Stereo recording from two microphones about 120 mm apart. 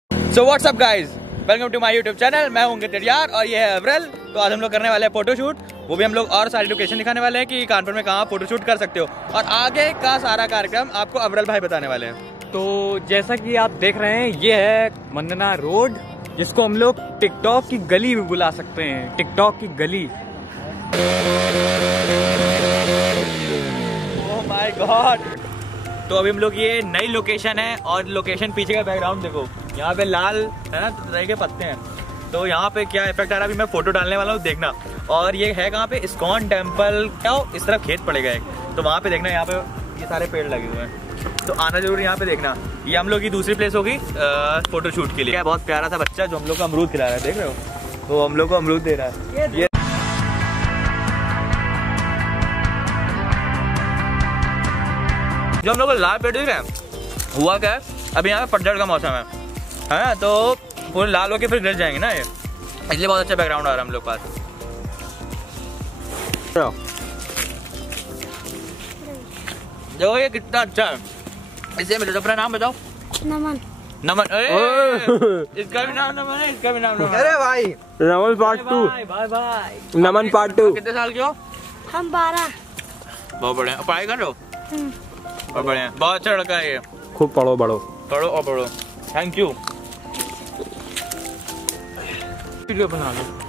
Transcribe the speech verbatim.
So what's up guys? Welcome to my YouTube channel. मैं हूँ गिरयार और ये है अब्रेल। तो आज हम लोग करने वाले हैं फोटोशूट, वो भी हम लोग और सारी लोकेशन दिखाने वाले हैं कि कानपुर में कहाँ फोटोशूट कर सकते हो, और आगे का सारा कार्यक्रम आपको अब्रेल भाई बताने वाले हैं। तो जैसा कि आप देख रहे हैं, ये है वंदना रोड, जिसको हम लोग टिकटॉक की गली भी बुला सकते हैं। टिकटॉक की गली। Oh my God. तो अभी हम लोग, ये नई लोकेशन है और लोकेशन पीछे का बैकग्राउंड देखो, यहाँ पे लाल है ना तरह के पत्ते हैं, तो यहाँ पे क्या इफेक्ट आ रहा है अभी मैं फोटो डालने वाला हूँ, देखना। और ये है कहाँ पे, इस्कॉन टेम्पल, क्या हो इस तरफ खेत पड़ेगा एक, तो वहाँ पे देखना, यहाँ पे ये सारे पेड़ लगे हुए हैं, तो आना जरूर यहाँ पे देखना। ये हम लोग की दूसरी प्लेस होगी फोटोशूट के लिए। बहुत प्यारा सा बच्चा जो हम लोग को अमरूद खिला रहा है, देख रहे हो, तो हम लोग को अमरूद दे रहा है। ये जो हम लोग को लाल पेड़ दिख रहे हैं, हुआ क्या है, अभी यहाँ पे पतझड़ का मौसम है, है तो पूरे लाल होके फिर गिर जाएंगे ना ये, इसलिए बहुत अच्छा बैकग्राउंड आ रहा है हम लोग पास। देखो ये कितना अच्छा है, इसे मेरे अपना नाम बताओ। नमन। नमन। अरे इसका भी नाम नमन है, इसका भी नाम नमन। अरे भाई नमन पार्ट टू। Bye bye. नमन पार्ट टू। कितने साल के हो? हम बारह। बहुत बढ़िया। पढ़ाई कर रहे हो? बहुत बढ़िया, बहुत अच्छा लड़का है ये। खूब पढ़ो बढ़ो, पढ़ो और पढ़ो। Thank you. वीडियो बना लो।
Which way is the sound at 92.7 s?
35° right (ahead or behind).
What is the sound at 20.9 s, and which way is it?
Music, 10° right (ahead or behind).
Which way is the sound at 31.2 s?
35° right (ahead or behind).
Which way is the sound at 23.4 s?
Centre (ahead or behind).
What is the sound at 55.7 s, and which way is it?
Speech, 5° left (ahead or behind).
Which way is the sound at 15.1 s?
20° left (ahead or behind).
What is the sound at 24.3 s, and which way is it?
Speech, 20° left (ahead or behind).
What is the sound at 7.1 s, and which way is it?
Speech, 5° right (ahead or behind).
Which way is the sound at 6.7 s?
15° right (ahead or behind).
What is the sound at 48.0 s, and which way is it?
Speech, 20° left (ahead or behind).